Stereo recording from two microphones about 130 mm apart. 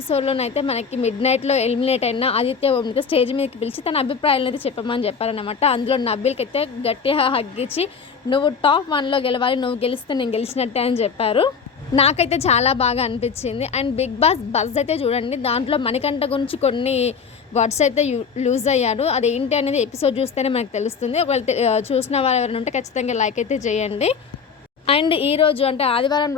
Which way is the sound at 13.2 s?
50° left (ahead or behind).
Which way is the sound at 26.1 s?
35° left (ahead or behind).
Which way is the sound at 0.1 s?
50° left (ahead or behind).